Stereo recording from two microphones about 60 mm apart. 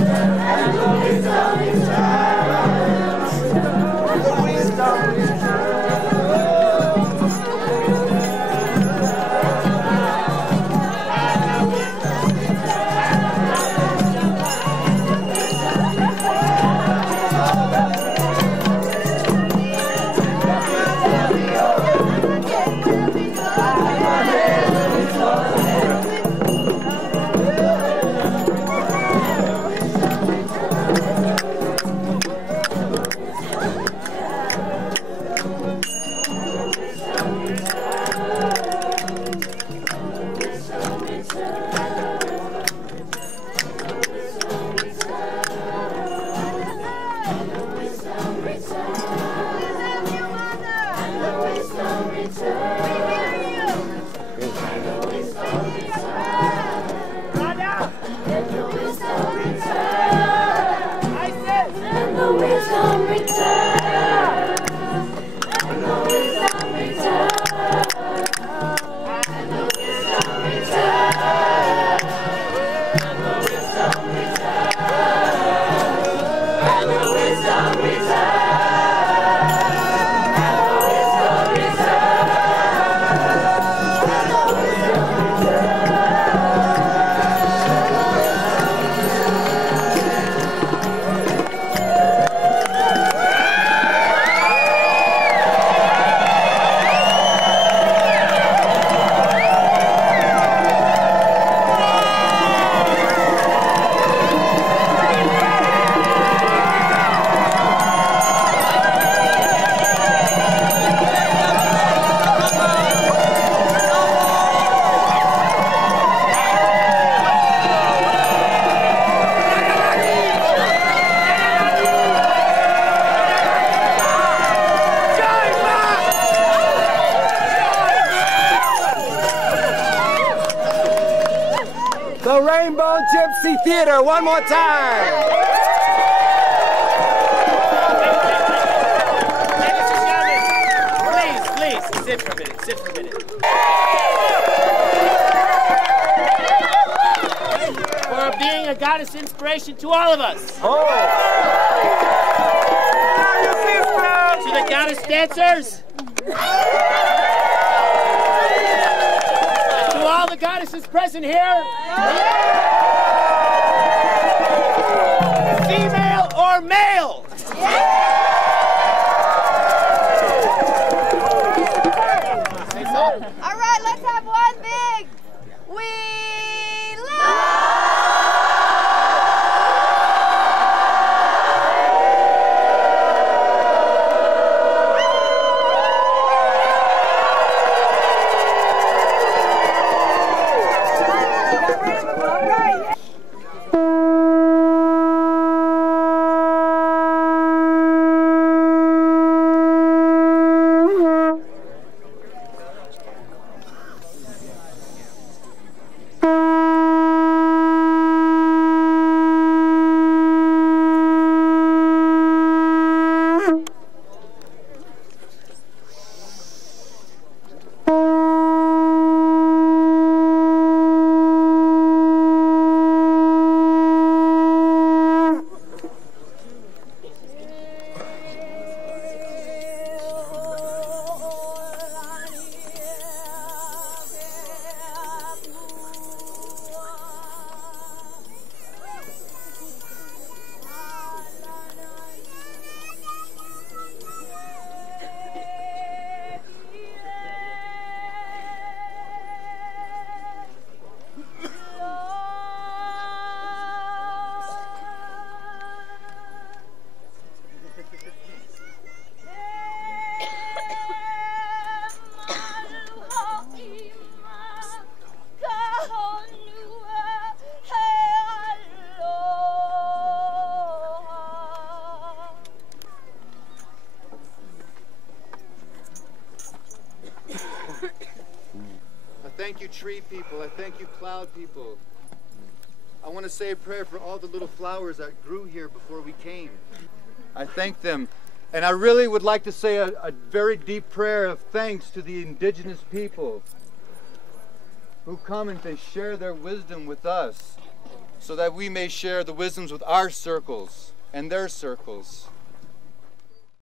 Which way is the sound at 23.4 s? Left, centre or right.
Centre.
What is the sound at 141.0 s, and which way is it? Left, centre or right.
Run, centre.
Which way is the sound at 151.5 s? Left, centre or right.
Right.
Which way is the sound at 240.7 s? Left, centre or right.
Centre.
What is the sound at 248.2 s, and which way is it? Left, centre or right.
Music, right.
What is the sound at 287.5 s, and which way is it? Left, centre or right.
A man's voice, right.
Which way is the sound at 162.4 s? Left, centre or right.
Right.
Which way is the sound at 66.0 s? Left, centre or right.
Centre.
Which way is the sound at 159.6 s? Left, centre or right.
Right.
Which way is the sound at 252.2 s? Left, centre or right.
Centre.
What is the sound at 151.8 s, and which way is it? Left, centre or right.
Crowd, centre.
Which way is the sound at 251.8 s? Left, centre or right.
Centre.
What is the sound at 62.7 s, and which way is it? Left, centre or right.
Music, centre.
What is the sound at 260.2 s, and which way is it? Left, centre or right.
Music, right.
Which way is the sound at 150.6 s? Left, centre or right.
Right.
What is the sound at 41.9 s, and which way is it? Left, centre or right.
Music, centre.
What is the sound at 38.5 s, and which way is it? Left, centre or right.
Music, right.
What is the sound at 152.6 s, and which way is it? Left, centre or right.
Run, right.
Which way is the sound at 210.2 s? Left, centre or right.
Centre.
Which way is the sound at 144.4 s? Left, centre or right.
Centre.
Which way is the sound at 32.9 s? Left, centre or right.
Right.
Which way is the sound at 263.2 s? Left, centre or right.
Centre.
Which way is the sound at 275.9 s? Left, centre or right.
Centre.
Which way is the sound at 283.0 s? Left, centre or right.
Right.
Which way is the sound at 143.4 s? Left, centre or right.
Right.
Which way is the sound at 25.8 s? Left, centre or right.
Right.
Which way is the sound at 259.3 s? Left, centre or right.
Centre.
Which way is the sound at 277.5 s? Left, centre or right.
Right.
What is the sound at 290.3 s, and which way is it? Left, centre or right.
Speech, centre.